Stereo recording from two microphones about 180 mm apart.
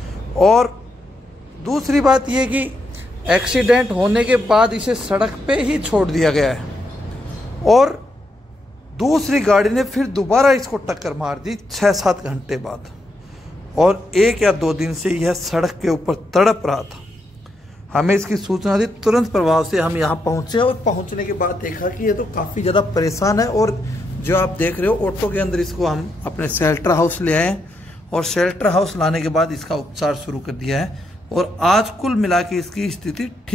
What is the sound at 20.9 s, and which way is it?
Speech, 45° left (ahead or behind).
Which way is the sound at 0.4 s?
Centre (ahead or behind).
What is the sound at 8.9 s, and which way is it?
A man's voice, centre (ahead or behind).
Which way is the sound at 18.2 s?
Centre (ahead or behind).